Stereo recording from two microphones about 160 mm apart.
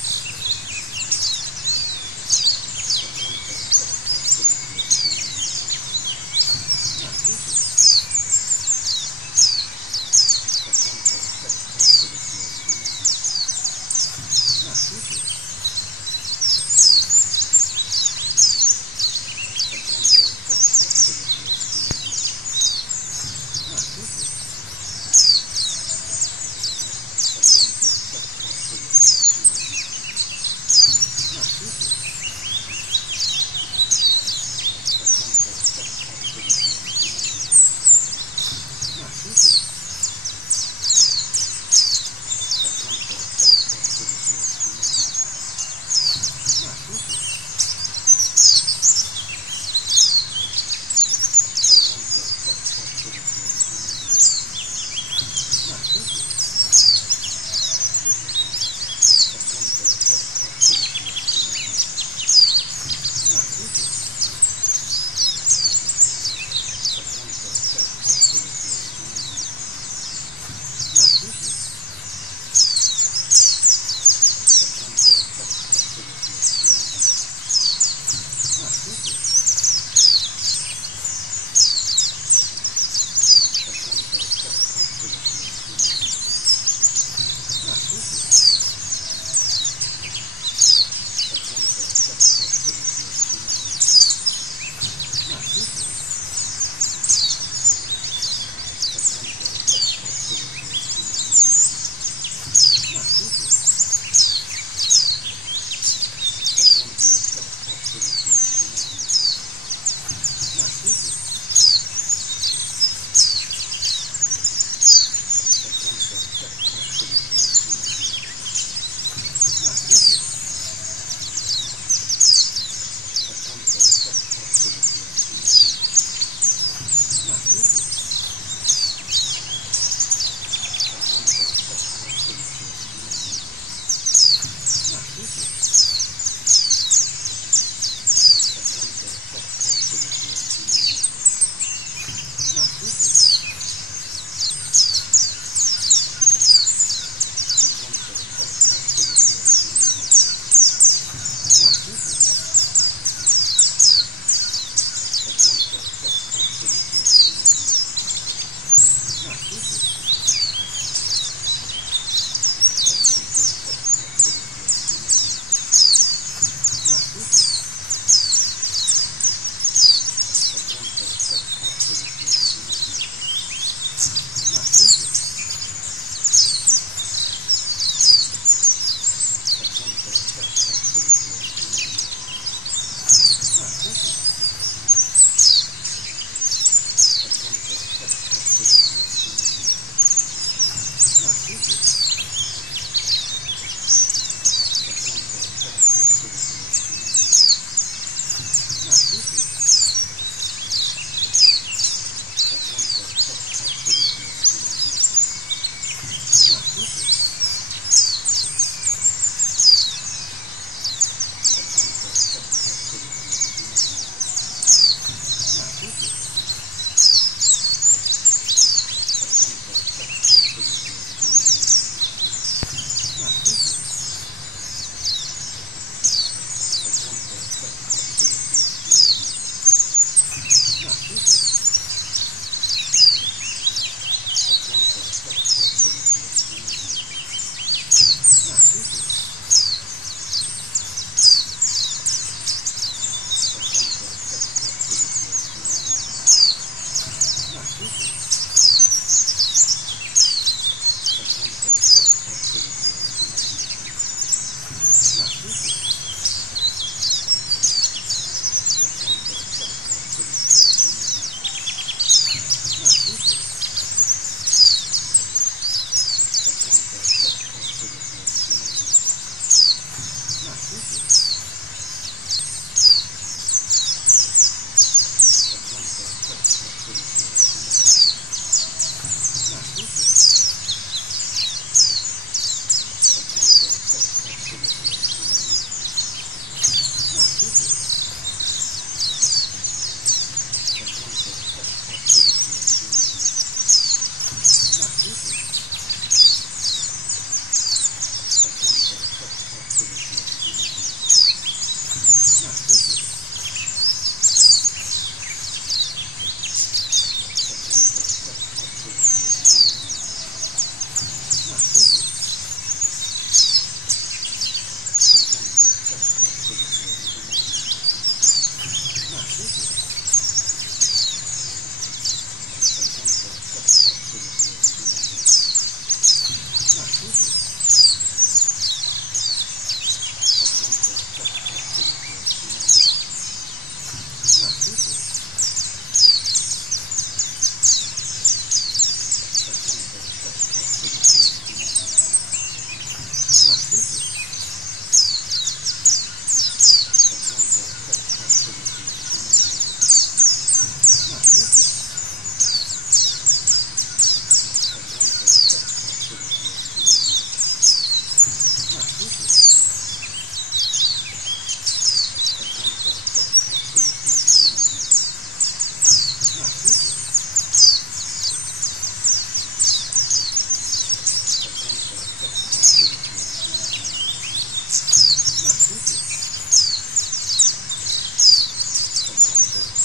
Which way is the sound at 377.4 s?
35° right (ahead or behind).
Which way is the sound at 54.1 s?
Centre (ahead or behind).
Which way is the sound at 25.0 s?
Centre (ahead or behind).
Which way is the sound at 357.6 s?
Centre (ahead or behind).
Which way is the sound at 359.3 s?
Centre (ahead or behind).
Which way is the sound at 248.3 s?
20° right (ahead or behind).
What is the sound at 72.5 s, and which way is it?
Bird vocalization, centre (ahead or behind).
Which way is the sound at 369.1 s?
10° right (ahead or behind).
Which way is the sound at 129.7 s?
15° right (ahead or behind).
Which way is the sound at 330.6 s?
15° right (ahead or behind).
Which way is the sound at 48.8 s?
Centre (ahead or behind).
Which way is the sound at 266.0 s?
Centre (ahead or behind).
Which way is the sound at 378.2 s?
Centre (ahead or behind).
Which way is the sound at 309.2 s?
Centre (ahead or behind).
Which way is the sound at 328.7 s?
Centre (ahead or behind).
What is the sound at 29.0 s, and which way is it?
Bird vocalization, centre (ahead or behind).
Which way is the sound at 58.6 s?
Centre (ahead or behind).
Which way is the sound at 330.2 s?
20° left (ahead or behind).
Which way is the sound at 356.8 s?
20° left (ahead or behind).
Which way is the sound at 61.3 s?
20° left (ahead or behind).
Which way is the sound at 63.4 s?
10° right (ahead or behind).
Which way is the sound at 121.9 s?
20° right (ahead or behind).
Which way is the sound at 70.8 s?
Centre (ahead or behind).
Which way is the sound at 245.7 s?
Centre (ahead or behind).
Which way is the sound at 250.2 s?
Centre (ahead or behind).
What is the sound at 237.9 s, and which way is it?
Bird, centre (ahead or behind).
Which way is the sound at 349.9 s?
5° left (ahead or behind).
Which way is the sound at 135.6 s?
20° right (ahead or behind).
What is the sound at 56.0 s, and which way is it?
Bird vocalization, 5° right (ahead or behind).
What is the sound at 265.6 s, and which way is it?
Chirp, 20° left (ahead or behind).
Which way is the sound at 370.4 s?
15° right (ahead or behind).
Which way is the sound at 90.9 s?
10° right (ahead or behind).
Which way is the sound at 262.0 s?
5° right (ahead or behind).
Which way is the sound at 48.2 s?
Centre (ahead or behind).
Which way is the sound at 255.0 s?
Centre (ahead or behind).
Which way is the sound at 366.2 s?
15° right (ahead or behind).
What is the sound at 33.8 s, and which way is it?
Bird, 15° right (ahead or behind).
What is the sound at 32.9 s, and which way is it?
Bird vocalization, 20° left (ahead or behind).